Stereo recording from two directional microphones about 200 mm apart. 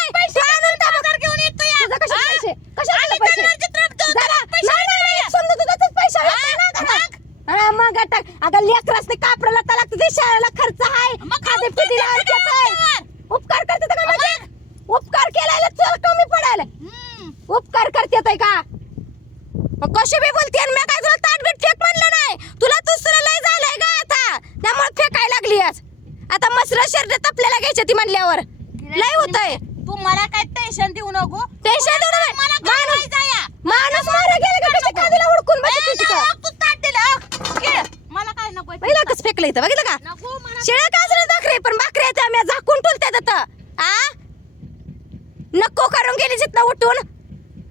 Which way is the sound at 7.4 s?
30° left (ahead or behind).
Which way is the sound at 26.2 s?
5° left (ahead or behind).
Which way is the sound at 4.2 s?
15° left (ahead or behind).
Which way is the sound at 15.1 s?
15° left (ahead or behind).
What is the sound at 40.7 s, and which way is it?
Speech, 5° left (ahead or behind).